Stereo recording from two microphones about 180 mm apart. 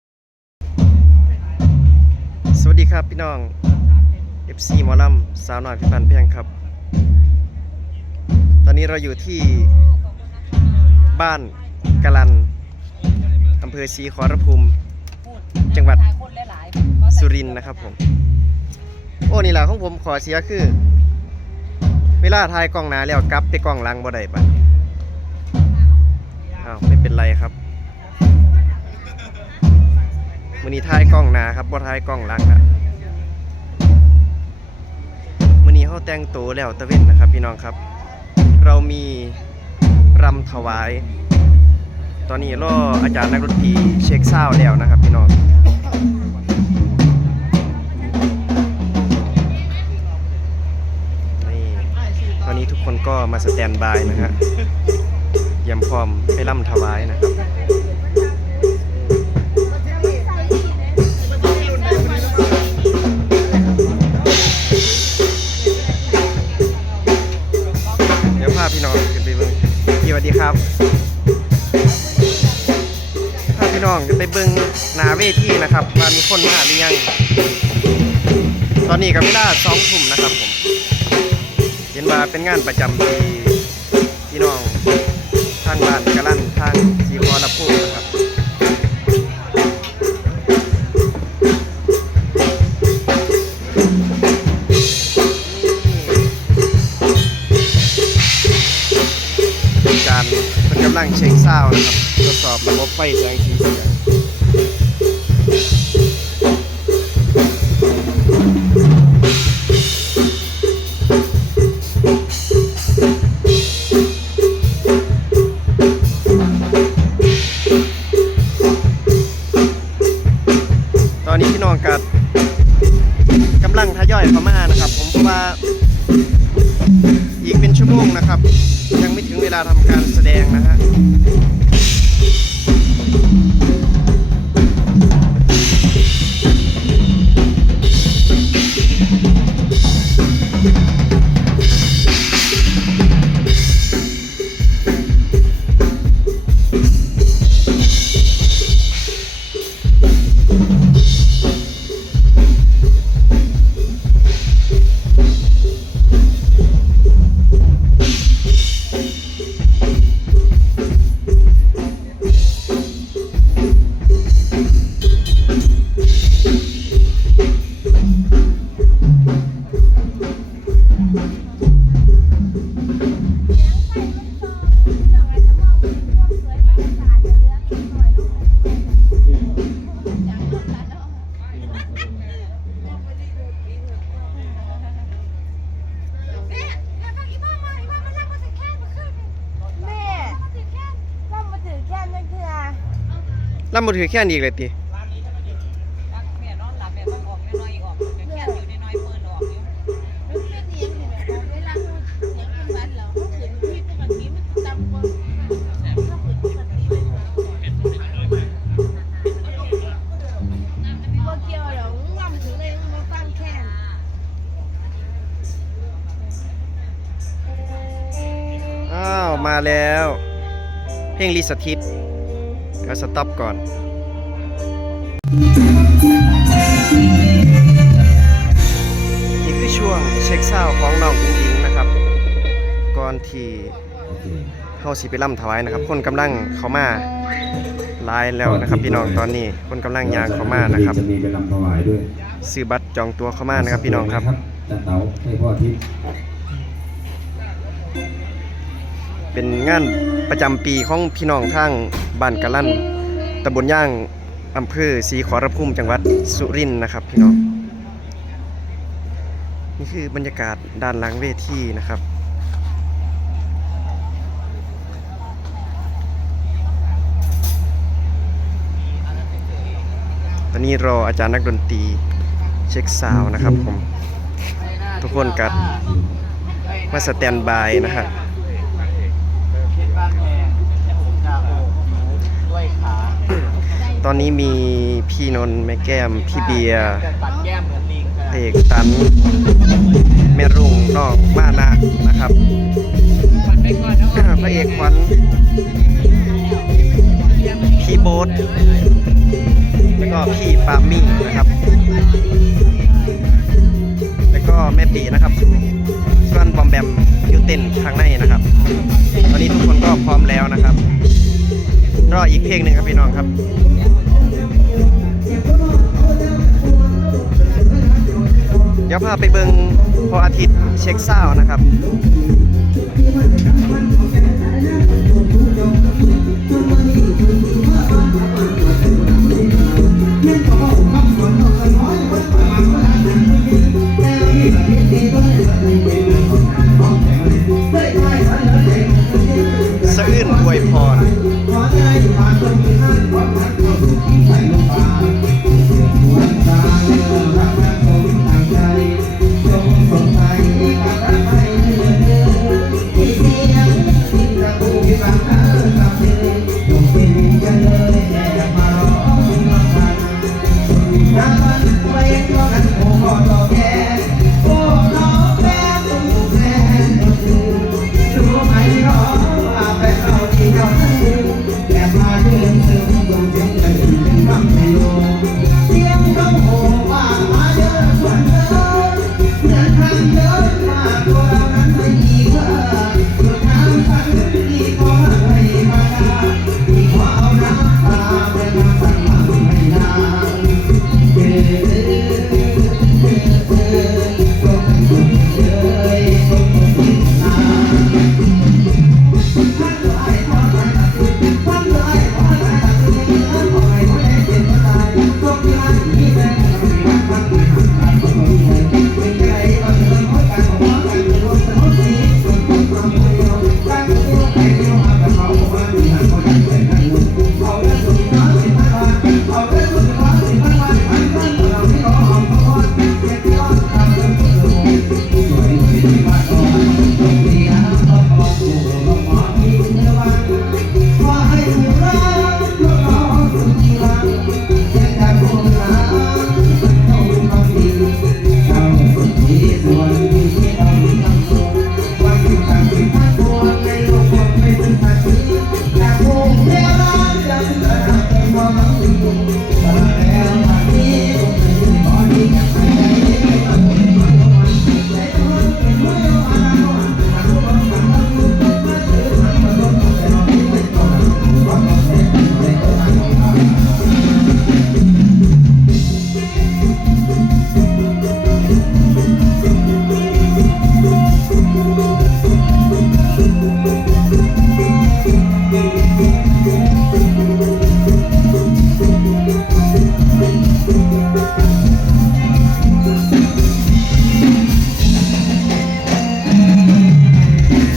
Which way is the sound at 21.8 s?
15° right (ahead or behind).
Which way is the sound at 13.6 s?
15° right (ahead or behind).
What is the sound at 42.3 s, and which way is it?
Speech, 10° right (ahead or behind).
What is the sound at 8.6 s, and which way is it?
Speech, 20° right (ahead or behind).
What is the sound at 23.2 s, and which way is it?
Speech, 15° right (ahead or behind).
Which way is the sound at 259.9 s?
20° right (ahead or behind).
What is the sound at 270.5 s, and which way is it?
Speech, 15° right (ahead or behind).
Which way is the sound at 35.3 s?
10° right (ahead or behind).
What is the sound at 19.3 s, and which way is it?
Speech, 20° right (ahead or behind).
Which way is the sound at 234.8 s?
20° right (ahead or behind).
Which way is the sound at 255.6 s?
20° right (ahead or behind).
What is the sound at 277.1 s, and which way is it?
Speech, 5° right (ahead or behind).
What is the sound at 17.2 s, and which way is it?
Speech, 10° right (ahead or behind).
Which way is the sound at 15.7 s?
10° right (ahead or behind).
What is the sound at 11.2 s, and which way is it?
Speech, 15° right (ahead or behind).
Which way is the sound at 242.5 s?
10° right (ahead or behind).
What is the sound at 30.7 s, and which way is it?
Speech, 5° right (ahead or behind).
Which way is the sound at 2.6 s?
15° right (ahead or behind).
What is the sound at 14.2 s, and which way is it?
Speech, centre (ahead or behind).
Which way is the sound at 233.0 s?
20° right (ahead or behind).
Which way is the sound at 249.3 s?
15° right (ahead or behind).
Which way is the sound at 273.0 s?
5° right (ahead or behind).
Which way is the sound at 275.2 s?
15° right (ahead or behind).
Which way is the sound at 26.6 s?
5° right (ahead or behind).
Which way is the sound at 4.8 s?
15° right (ahead or behind).